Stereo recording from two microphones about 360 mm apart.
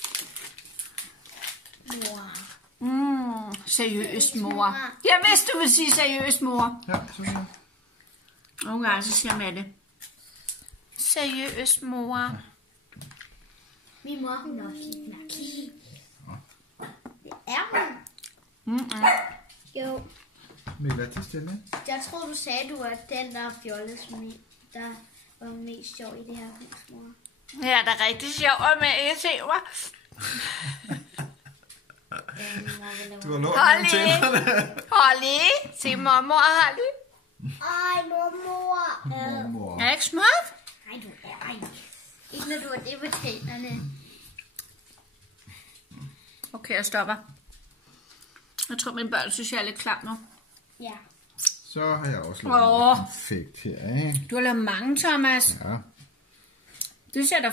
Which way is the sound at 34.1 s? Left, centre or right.
Centre.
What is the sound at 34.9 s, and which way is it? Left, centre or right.
A woman's voice, centre.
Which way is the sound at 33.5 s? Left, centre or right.
Centre.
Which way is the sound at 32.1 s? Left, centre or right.
Right.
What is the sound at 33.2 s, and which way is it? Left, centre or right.
Speech, right.